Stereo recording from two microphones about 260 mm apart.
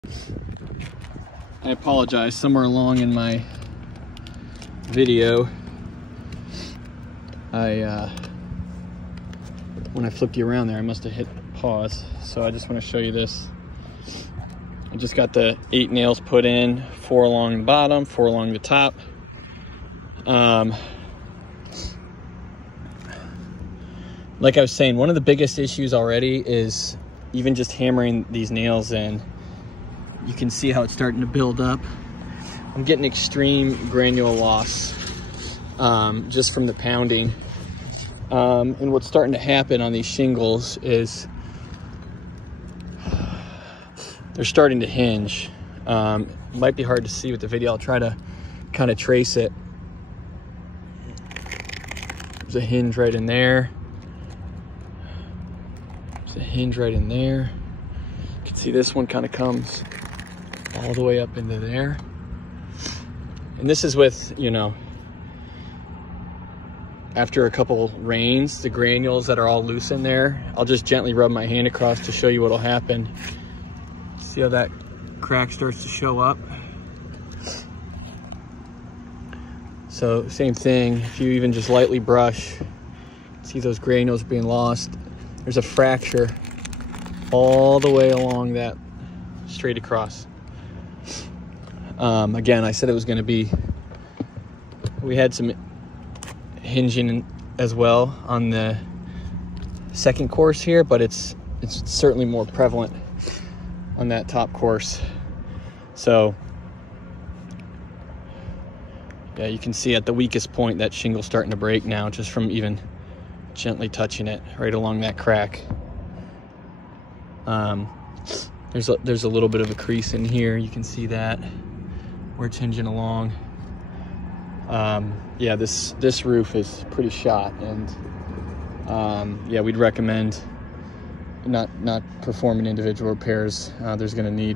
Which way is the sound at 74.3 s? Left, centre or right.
Centre.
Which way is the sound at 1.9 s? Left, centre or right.
Centre.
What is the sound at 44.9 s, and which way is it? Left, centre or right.
A man's voice, centre.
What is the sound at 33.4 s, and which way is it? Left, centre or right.
Speech, centre.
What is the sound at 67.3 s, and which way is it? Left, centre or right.
Speech, centre.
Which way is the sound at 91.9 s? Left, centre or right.
Centre.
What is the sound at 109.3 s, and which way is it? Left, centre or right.
Speech, centre.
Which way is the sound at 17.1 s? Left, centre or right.
Right.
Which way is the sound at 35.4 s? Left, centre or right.
Centre.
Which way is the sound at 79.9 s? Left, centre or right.
Centre.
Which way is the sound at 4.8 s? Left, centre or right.
Centre.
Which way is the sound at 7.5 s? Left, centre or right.
Centre.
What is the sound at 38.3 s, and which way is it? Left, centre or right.
Speech, centre.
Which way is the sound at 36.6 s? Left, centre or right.
Centre.